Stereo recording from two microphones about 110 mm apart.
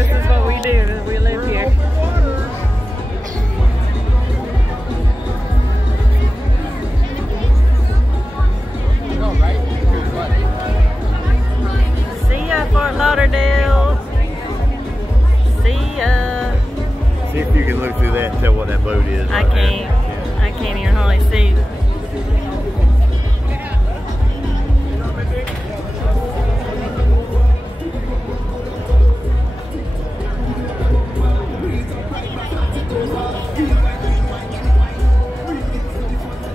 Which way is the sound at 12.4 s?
5° right (ahead or behind).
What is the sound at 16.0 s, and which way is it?
Music, 5° left (ahead or behind).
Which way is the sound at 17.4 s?
20° right (ahead or behind).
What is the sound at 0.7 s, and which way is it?
Music, 30° right (ahead or behind).